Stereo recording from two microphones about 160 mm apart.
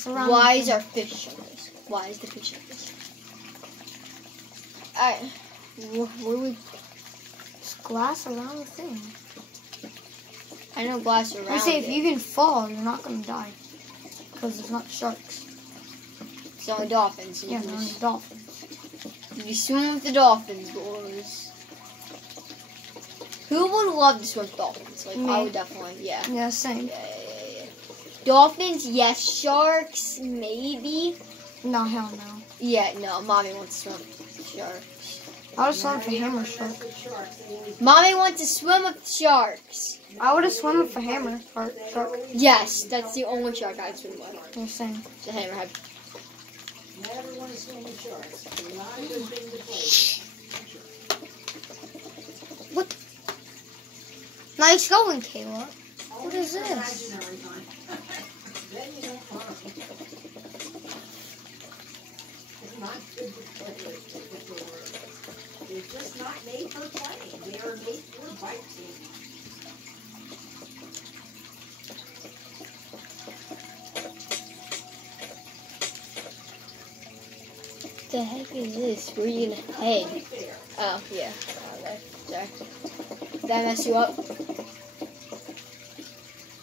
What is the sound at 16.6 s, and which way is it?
Speech, 35° right (ahead or behind).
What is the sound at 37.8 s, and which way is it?
Speech, 35° right (ahead or behind).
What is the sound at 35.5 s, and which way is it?
Speech, 10° right (ahead or behind).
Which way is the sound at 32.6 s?
30° right (ahead or behind).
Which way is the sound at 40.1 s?
10° right (ahead or behind).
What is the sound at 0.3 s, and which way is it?
Speech, 35° right (ahead or behind).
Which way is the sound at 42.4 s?
35° right (ahead or behind).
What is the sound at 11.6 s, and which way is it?
A woman's voice, 5° right (ahead or behind).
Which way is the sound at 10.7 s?
35° right (ahead or behind).